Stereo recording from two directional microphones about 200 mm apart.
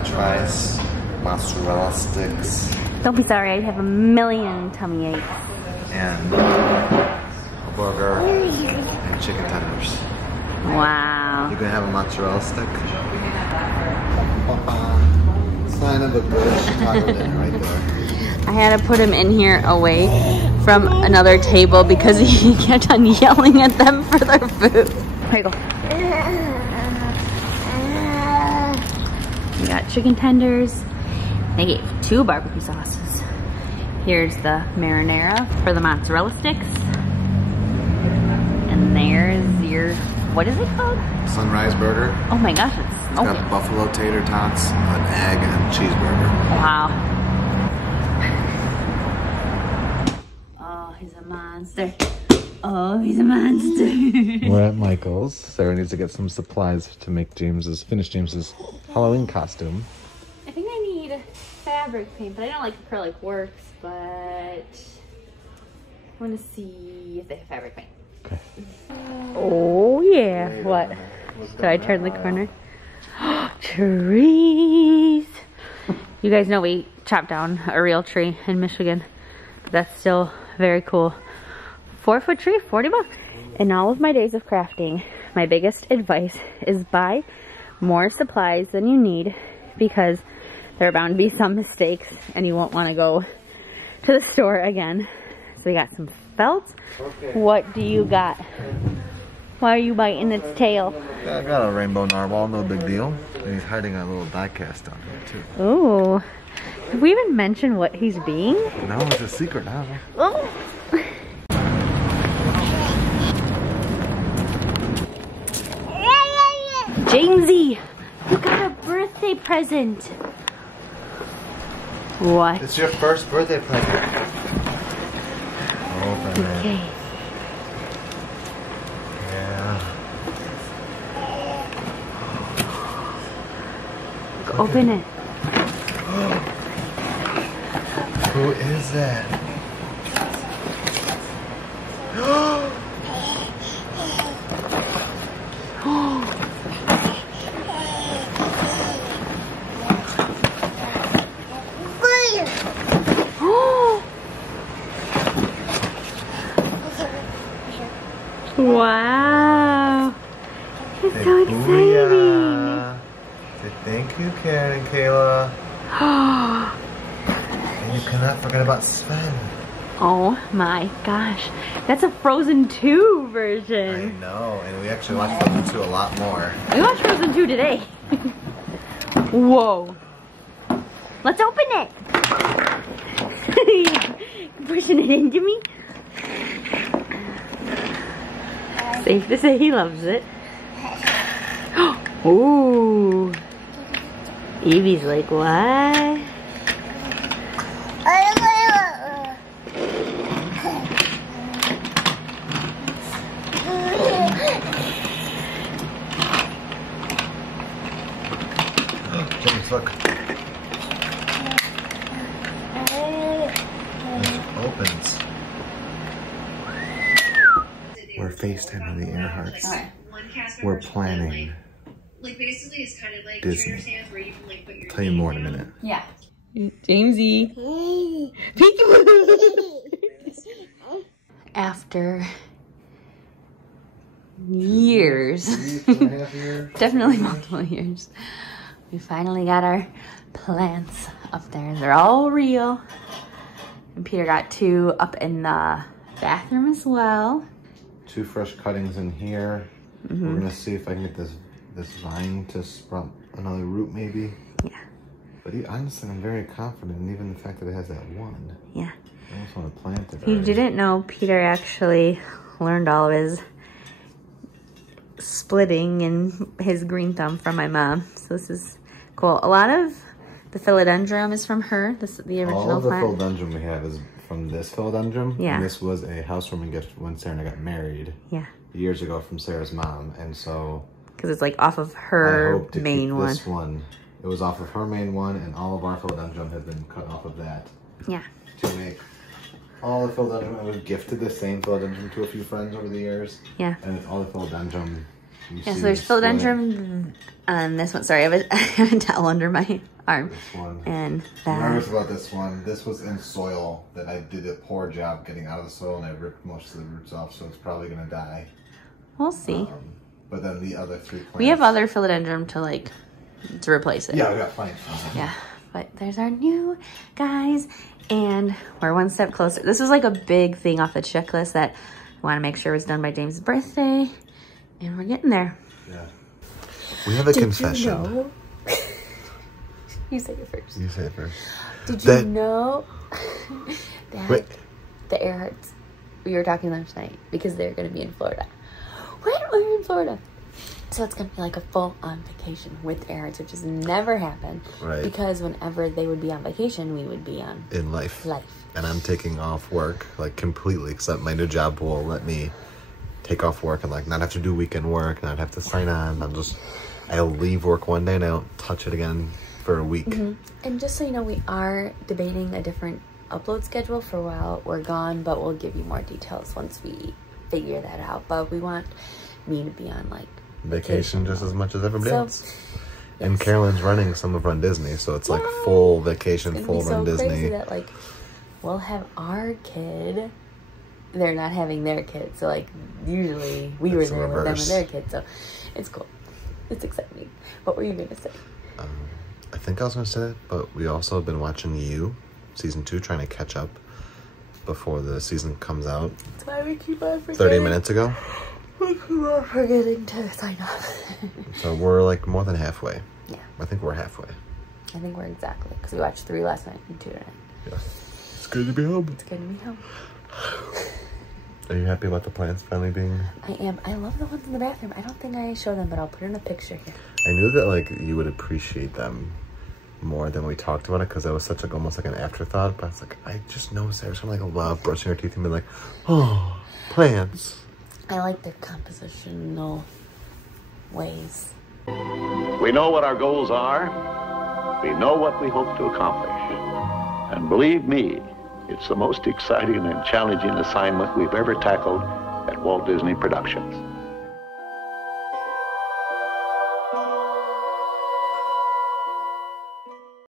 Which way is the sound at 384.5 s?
Centre (ahead or behind).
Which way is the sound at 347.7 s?
Centre (ahead or behind).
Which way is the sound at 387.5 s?
15° left (ahead or behind).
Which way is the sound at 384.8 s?
20° left (ahead or behind).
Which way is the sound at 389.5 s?
5° left (ahead or behind).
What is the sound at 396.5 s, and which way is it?
Speech, 15° left (ahead or behind).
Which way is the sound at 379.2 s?
20° left (ahead or behind).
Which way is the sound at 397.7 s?
Centre (ahead or behind).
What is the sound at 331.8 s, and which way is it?
A woman's voice, 15° left (ahead or behind).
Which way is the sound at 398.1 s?
10° left (ahead or behind).